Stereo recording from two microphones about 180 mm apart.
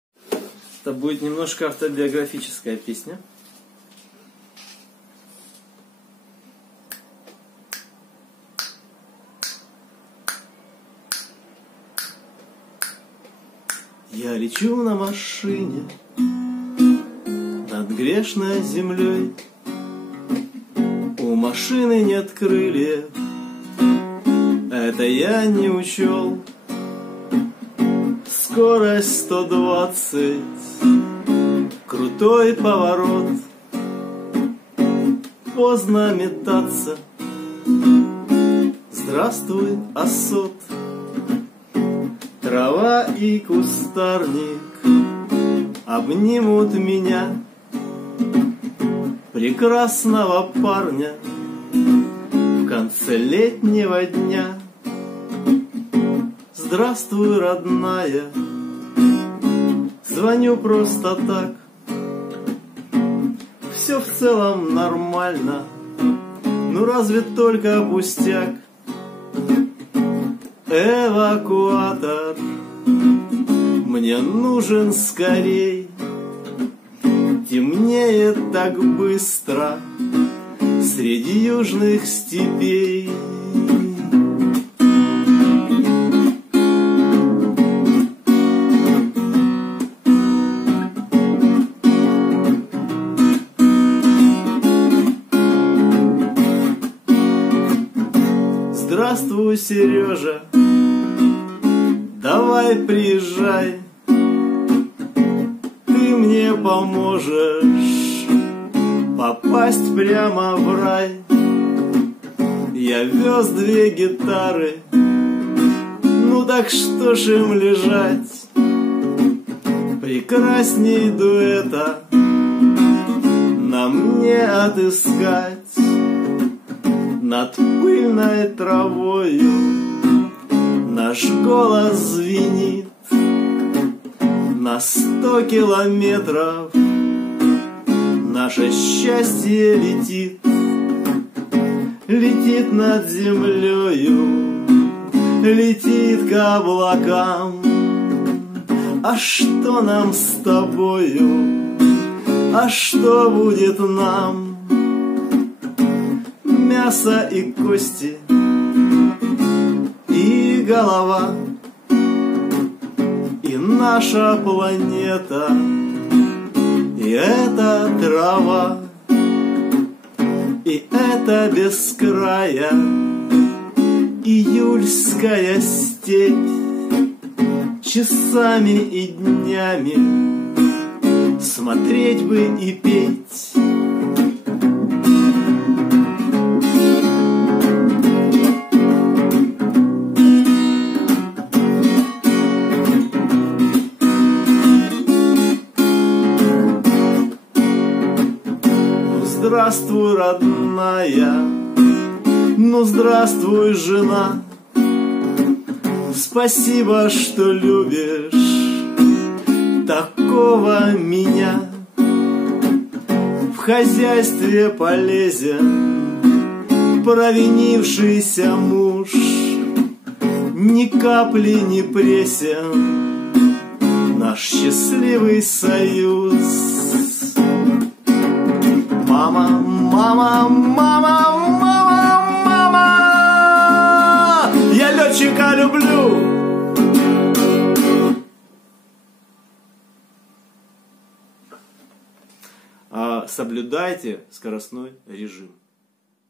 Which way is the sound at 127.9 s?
5° left (ahead or behind).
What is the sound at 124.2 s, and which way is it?
Music, 5° left (ahead or behind).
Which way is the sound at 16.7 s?
Centre (ahead or behind).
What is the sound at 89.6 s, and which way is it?
Music, 10° right (ahead or behind).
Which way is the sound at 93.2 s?
10° right (ahead or behind).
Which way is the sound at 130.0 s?
15° right (ahead or behind).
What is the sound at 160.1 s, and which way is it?
Music, centre (ahead or behind).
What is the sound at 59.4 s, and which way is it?
Music, 10° right (ahead or behind).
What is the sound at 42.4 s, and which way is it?
Music, 5° left (ahead or behind).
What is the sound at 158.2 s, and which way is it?
Music, 10° right (ahead or behind).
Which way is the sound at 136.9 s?
10° right (ahead or behind).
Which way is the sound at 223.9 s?
5° right (ahead or behind).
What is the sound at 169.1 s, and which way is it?
Music, 15° right (ahead or behind).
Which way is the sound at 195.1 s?
15° right (ahead or behind).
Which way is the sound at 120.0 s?
Centre (ahead or behind).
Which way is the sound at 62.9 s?
10° right (ahead or behind).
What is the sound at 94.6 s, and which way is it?
Guitar, 10° right (ahead or behind).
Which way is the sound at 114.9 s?
10° right (ahead or behind).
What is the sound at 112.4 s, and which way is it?
Music, centre (ahead or behind).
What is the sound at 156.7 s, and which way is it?
Music, centre (ahead or behind).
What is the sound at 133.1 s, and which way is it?
Music, 10° right (ahead or behind).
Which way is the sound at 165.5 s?
15° right (ahead or behind).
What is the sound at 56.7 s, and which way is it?
Speech, centre (ahead or behind).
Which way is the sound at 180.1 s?
10° right (ahead or behind).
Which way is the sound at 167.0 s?
Centre (ahead or behind).